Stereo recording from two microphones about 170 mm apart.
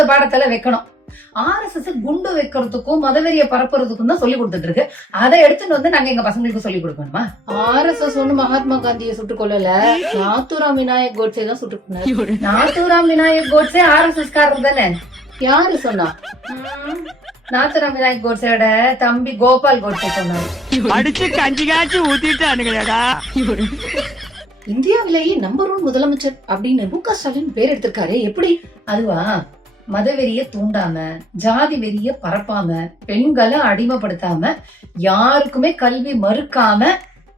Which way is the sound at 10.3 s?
25° right (ahead or behind).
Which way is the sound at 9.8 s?
Centre (ahead or behind).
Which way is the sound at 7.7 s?
25° right (ahead or behind).